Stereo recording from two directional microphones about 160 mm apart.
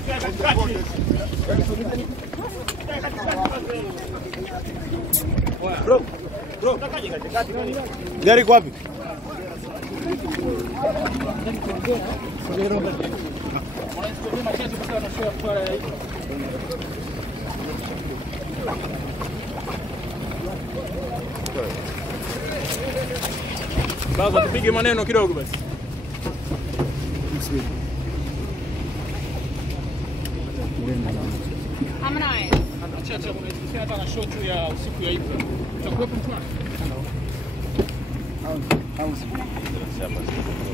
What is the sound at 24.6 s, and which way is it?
Speech, 10° left (ahead or behind).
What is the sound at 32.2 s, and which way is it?
Speech, 30° left (ahead or behind).